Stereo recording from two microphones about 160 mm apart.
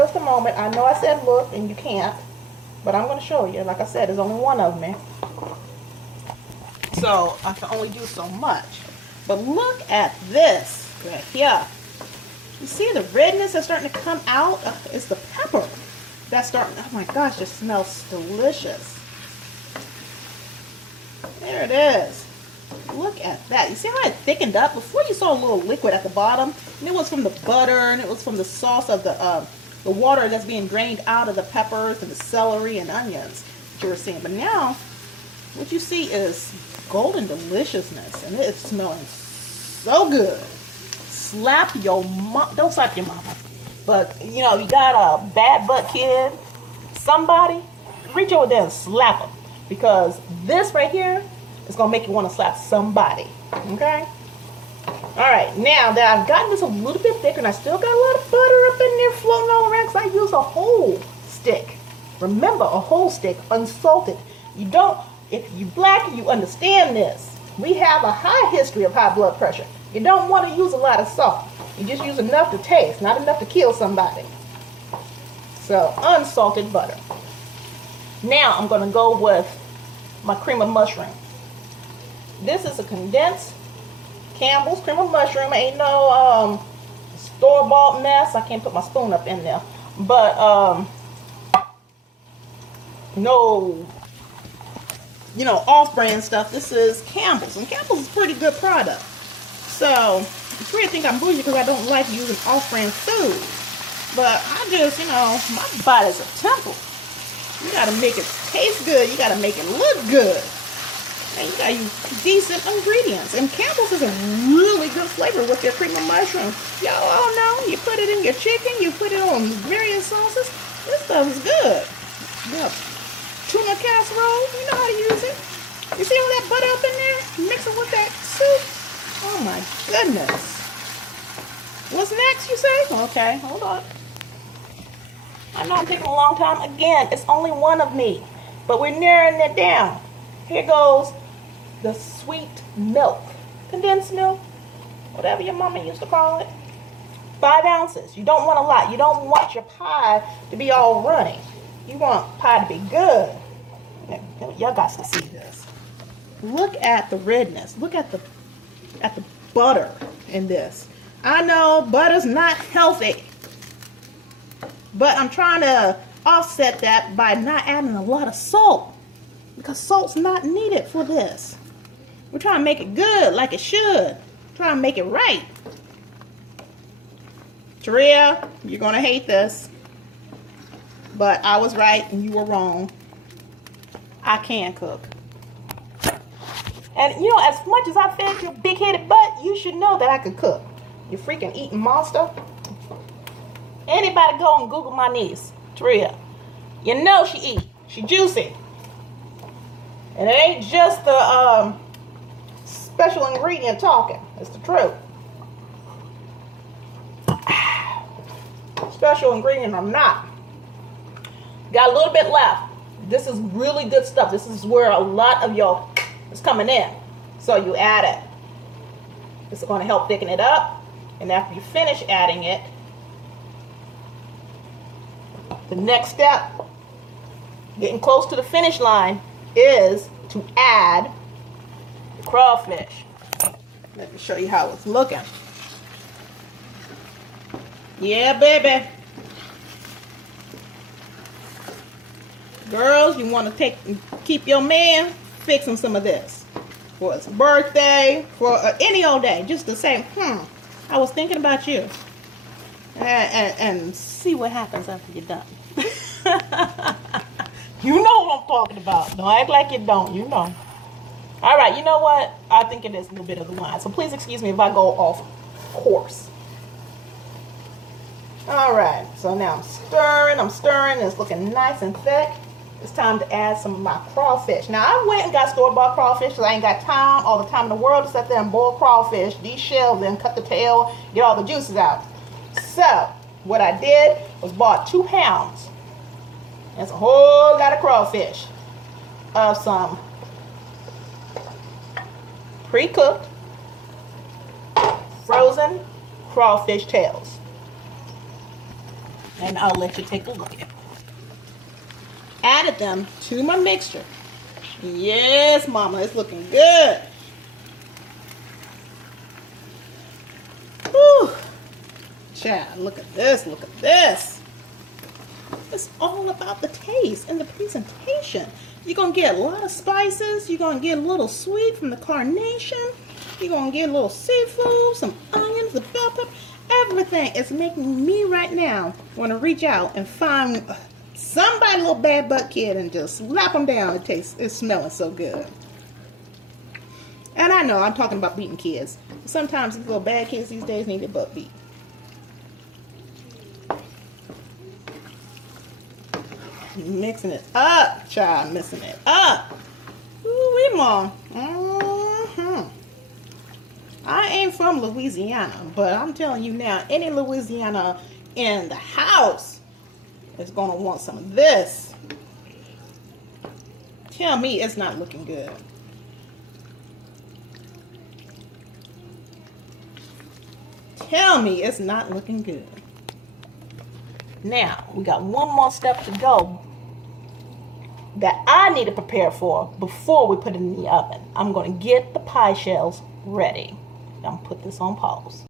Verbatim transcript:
Just a moment. I know I said look and you can't, but I'm going to show you. Like I said, there's only one of me. So I can only do so much. But look at this right here. You see the redness that's starting to come out? It's the pepper that's starting. Oh my gosh, it smells delicious. There it is. Look at that. You see how it thickened up? Before you saw a little liquid at the bottom, and it was from the butter, and it was from the sauce of the uh, the water that's being drained out of the peppers and the celery and onions that you were seeing. But now, what you see is golden deliciousness, and it is smelling so good. Slap your mom. Don't slap your mama. But, you know, you got a bad butt kid, somebody, reach over there and slap them. Because this right here is going to make you want to slap somebody. Okay? Alright, now that I've gotten this a little bit thicker, and I still got a lot of butter up in there floating all around because I use a whole stick. Remember, a whole stick, unsalted. You don't, if you black, you understand this. We have a high history of high blood pressure. You don't want to use a lot of salt. You just use enough to taste, not enough to kill somebody. So, unsalted butter. Now, I'm going to go with my cream of mushroom. This is a condensed Campbell's cream of mushroom. Ain't no um, store-bought mess. I can't put my spoon up in there. But, um, no, you know, off-brand stuff. This is Campbell's. And Campbell's is a pretty good product. So, you really think I'm bougie because I don't like using off-brand food. But I just, you know, my body's a temple. You got to make it taste good. You got to make it look good. And you got to use decent ingredients. And Campbell's is a really good flavor with their cream of mushroom. Y'all all know, you put it in your chicken, you put it on various sauces. This stuff is good. Yep. Tuna casserole, you know how to use it. You see all that butter up in there? Mix it with that soup. Oh my goodness. What's next, you say? Okay, hold on. I know I'm taking a long time. Again, it's only one of me. But we're narrowing it down. Here goes the sweet milk. Condensed milk. Whatever your mama used to call it. Five ounces. You don't want a lot. You don't want your pie to be all runny. You want pie to be good. Y'all got to see this. Look at the redness. Look at the at the butter in this. I know butter's not healthy, but I'm trying to offset that by not adding a lot of salt, because salt's not needed for this. We're trying to make it good like it should. Trying to make it right. Taria, you're gonna hate this, but I was right and you were wrong. I can cook. And, you know, as much as I fed your big-headed butt, you should know that I could cook. You freaking eating monster. Anybody go and Google my niece, Taria. You know she eat. She juicy. And it ain't just the um, special ingredient talking. It's the truth. special ingredient or not. Got a little bit left. This is really good stuff. This is where a lot of your is coming in. So you add it. This is going to help thicken it up. And after you finish adding it, the next step, getting close to the finish line, is to add the crawfish. Let me show you how it's looking. Yeah, baby. Girls, you want to take keep your man fixing some of this for his birthday, for uh, any old day, just to say, hmm, I was thinking about you, and, and, and see what happens after you're done. You know what I'm talking about. Don't act like you don't. You know. All right, you know what? I think it is a little bit of the wine, so please excuse me if I go off course. All right, so now I'm stirring, I'm stirring, it's looking nice and thick. It's time to add some of my crawfish. Now, I went and got store-bought crawfish because I ain't got time, all the time in the world to sit there and boil crawfish, deshell them, cut the tail, get all the juices out. So, what I did was bought two pounds. That's a whole lot of crawfish of some pre-cooked, frozen crawfish tails. And I'll let you take a look at it. Added them to my mixture. Yes, mama, it's looking good. Whew. Child, look at this, look at this. It's all about the taste and the presentation. You're going to get a lot of spices. You're going to get a little sweet from the carnation. You're going to get a little seafood, some onions, the bell pepper. Everything is making me right now want to reach out and find somebody, little bad butt kid, and just slap them down. It tastes, it's smelling so good. And I know I'm talking about beating kids. Sometimes these little bad kids these days need their butt beat. Mixing it up, child, mixing it up. Ooh, mom. Mm-hmm. I ain't from Louisiana, but I'm telling you now, any Louisiana in the house is going to want some of this. Tell me it's not looking good. Tell me it's not looking good. Now, we got one more step to go that I need to prepare for before we put it in the oven. I'm going to get the pie shells ready. I'm going to put this on pause.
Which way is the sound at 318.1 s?
40° left (ahead or behind).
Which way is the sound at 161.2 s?
65° left (ahead or behind).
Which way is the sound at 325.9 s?
40° left (ahead or behind).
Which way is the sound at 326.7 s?
45° left (ahead or behind).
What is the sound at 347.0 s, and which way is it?
A woman's voice, 45° left (ahead or behind).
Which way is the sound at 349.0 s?
40° left (ahead or behind).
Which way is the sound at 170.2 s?
35° left (ahead or behind).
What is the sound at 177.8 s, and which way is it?
A woman's voice, 50° left (ahead or behind).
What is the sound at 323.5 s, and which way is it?
A woman's voice, 45° left (ahead or behind).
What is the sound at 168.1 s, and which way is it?
A woman's voice, 45° left (ahead or behind).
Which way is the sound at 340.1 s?
35° left (ahead or behind).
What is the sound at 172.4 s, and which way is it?
Speech, 45° left (ahead or behind).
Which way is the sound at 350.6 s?
40° left (ahead or behind).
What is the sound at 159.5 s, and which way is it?
A woman's voice, 65° left (ahead or behind).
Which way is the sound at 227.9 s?
5° left (ahead or behind).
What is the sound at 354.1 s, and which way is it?
A woman's voice, 40° left (ahead or behind).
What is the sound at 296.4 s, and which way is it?
A woman's voice, 5° left (ahead or behind).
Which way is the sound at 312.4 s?
40° left (ahead or behind).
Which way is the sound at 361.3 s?
40° left (ahead or behind).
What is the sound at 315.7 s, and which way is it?
A woman's voice, 45° left (ahead or behind).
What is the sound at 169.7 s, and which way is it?
A woman's voice, 25° left (ahead or behind).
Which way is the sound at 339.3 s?
45° left (ahead or behind).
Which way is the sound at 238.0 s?
40° left (ahead or behind).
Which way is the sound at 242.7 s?
50° left (ahead or behind).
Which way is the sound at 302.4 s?
40° left (ahead or behind).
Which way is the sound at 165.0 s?
70° left (ahead or behind).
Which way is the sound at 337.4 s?
45° left (ahead or behind).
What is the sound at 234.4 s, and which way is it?
Speech, 35° left (ahead or behind).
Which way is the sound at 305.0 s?
35° left (ahead or behind).